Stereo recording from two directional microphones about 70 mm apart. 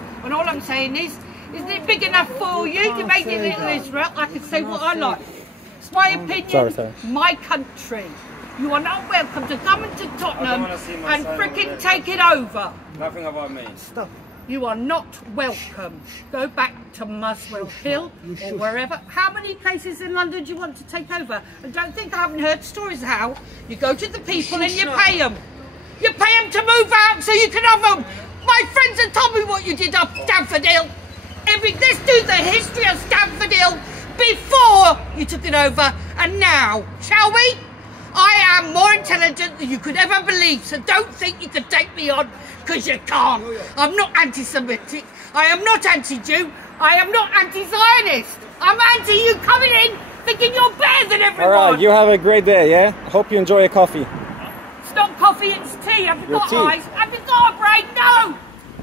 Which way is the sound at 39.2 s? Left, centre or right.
Right.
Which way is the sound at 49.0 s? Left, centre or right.
Right.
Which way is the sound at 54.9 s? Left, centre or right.
Right.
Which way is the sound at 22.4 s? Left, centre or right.
Right.